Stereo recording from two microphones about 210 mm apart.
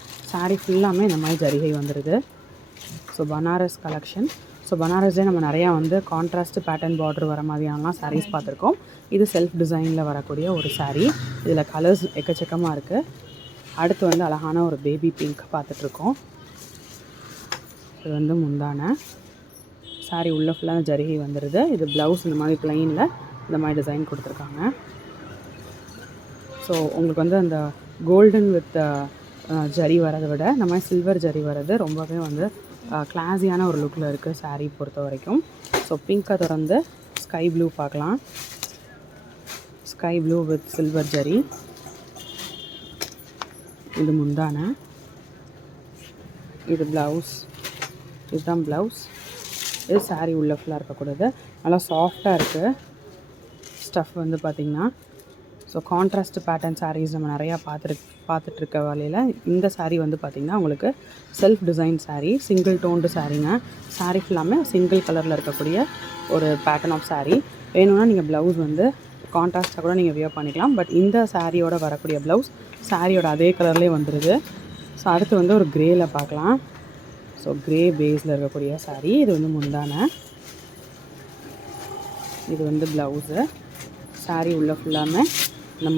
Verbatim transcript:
சாரீ ஃபுல்லாமே இந்த மாதிரி ஜரிகை வந்துடுது. So Banaras collection. ஸோ பனாரஸ்லேயே நம்ம நிறையா வந்து கான்ட்ராஸ்ட் பேட்டர்ன் பார்டர் வர மாதிரியானலாம் சாரீஸ் பார்த்துருக்கோம். இது செல்ஃப் டிசைனில் வரக்கூடிய ஒரு சாரீ. இதில் கலர்ஸ் எக்கச்சக்கமாக இருக்குது. அடுத்து வந்து அழகான ஒரு பேபி பிங்க் பார்த்துட்ருக்கோம். இது வந்து முந்தான சாரீ உள்ள ஃபுல்லாக ஜரிகை வந்துடுது. இது ப்ளவுஸ் இந்த மாதிரி ப்ளைனில் இந்த மாதிரி டிசைன் கொடுத்துருக்காங்க. ஸோ உங்களுக்கு வந்து அந்த கோல்டன் வித் ஜரி வரதை விட இந்த மாதிரி சில்வர் ஜரி வர்றது ரொம்பவே வந்து கிளாஸியான ஒரு லுக்கில் இருக்குது சாரீ பொறுத்த வரைக்கும். ஸோ பிங்க்கை தொடர்ந்து ஸ்கை ப்ளூ பார்க்கலாம். Sky blue with silver zari. இது முந்தான, இது ப்ளவுஸ், இதுதான் ப்ளவுஸ். இது சாரீ உள்ள ஃபுல்லாக இருக்கக்கூடாது. நல்லா சாஃப்டாக இருக்குது ஸ்டஃப் வந்து பார்த்திங்கன்னா. ஸோ கான்ட்ராஸ்ட் பேட்டர்ன் சாரீஸ் நம்ம நிறையா பார்த்துரு பார்த்துட்ருக்க வேலையில் இந்த சாரீ வந்து பார்த்திங்கன்னா உங்களுக்கு self design sari, single toned சாரீங்க. Sari ஃபுல்லாமே சிங்கிள் கலரில் இருக்கக்கூடிய ஒரு பேட்டர்ன் ஆஃப் சாரீ. வேணும்னா நீங்கள் ப்ளவுஸ் வந்து கான்ட்ராஸ்ட்டாக கூட நீங்கள் வியர் பண்ணிக்கலாம். பட் இந்த சாரியோட வரக்கூடிய ப்ளவுஸ் சாரியோட அதே கலர்லேயே வந்துடுது. ஸோ அடுத்து வந்து ஒரு க்ரேயில் பார்க்கலாம். ஸோ க்ரே பேஸில் இருக்கக்கூடிய சாரீ. இது வந்து முந்தான, இது வந்து ப்ளவுஸு. சாரீ உள்ள ஃபுல்லாமே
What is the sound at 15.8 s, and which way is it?
Speech, 5° left (ahead or behind).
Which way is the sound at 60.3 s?
10° left (ahead or behind).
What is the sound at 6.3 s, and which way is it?
Speech, 10° right (ahead or behind).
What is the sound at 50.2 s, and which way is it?
Speech, 10° left (ahead or behind).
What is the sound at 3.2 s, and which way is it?
Speech, 5° right (ahead or behind).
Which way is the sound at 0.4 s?
15° left (ahead or behind).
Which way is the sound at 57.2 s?
10° left (ahead or behind).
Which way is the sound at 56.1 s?
15° right (ahead or behind).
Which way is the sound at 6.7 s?
15° left (ahead or behind).